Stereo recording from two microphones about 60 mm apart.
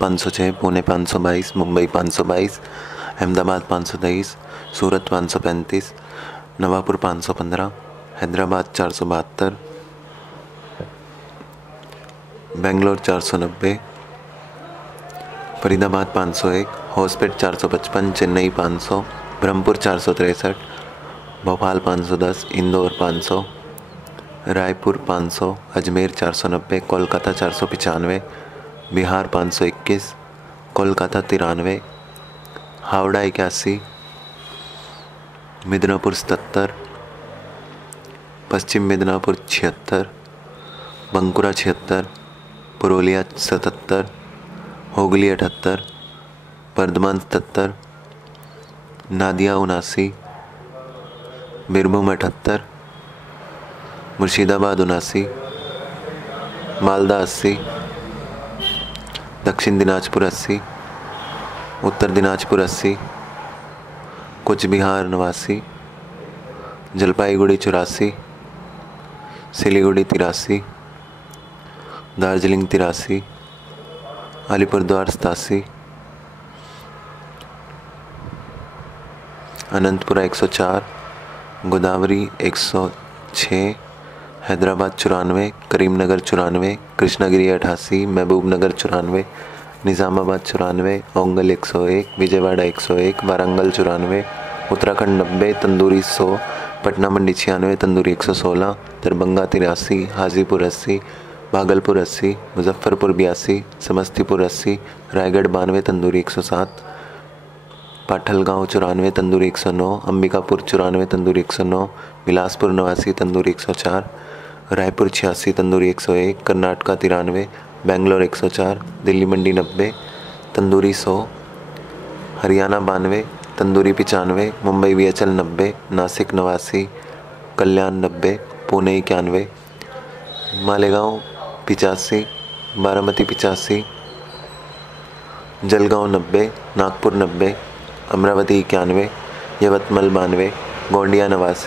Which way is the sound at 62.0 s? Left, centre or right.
Centre.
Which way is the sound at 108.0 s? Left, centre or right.
Centre.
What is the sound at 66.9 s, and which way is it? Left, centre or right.
Speech, centre.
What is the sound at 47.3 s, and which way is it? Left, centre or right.
Speech, centre.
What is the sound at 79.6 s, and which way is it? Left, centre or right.
Speech, centre.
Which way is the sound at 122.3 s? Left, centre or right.
Centre.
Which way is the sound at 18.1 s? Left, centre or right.
Centre.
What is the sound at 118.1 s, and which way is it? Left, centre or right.
Speech, centre.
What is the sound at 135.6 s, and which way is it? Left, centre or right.
Speech, centre.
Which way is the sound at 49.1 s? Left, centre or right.
Centre.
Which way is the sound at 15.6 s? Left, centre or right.
Centre.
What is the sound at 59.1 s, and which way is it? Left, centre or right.
Speech, centre.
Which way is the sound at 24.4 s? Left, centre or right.
Centre.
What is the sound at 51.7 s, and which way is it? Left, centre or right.
Speech, centre.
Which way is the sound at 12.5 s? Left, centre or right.
Centre.